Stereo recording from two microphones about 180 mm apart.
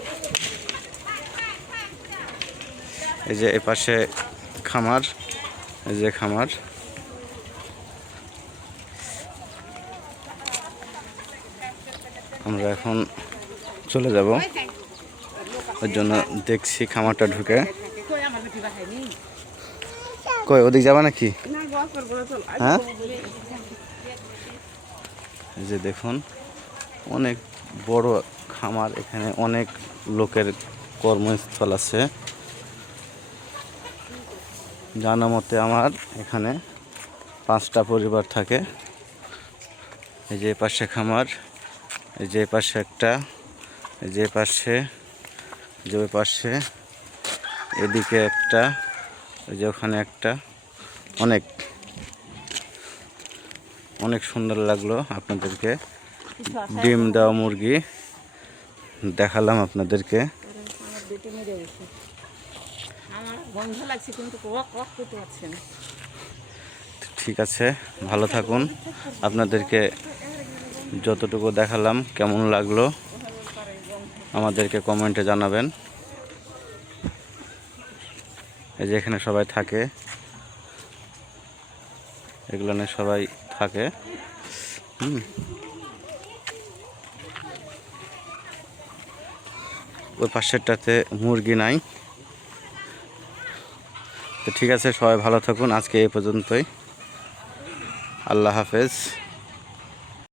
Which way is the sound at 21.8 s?
75° right (ahead or behind).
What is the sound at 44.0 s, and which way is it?
Speech, 15° right (ahead or behind).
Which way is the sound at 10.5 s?
30° right (ahead or behind).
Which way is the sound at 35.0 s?
25° left (ahead or behind).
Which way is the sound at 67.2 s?
15° right (ahead or behind).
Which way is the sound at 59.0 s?
10° right (ahead or behind).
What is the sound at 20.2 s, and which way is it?
Speech, 25° right (ahead or behind).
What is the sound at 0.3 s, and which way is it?
Whip, 50° right (ahead or behind).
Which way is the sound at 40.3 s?
Centre (ahead or behind).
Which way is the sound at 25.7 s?
5° left (ahead or behind).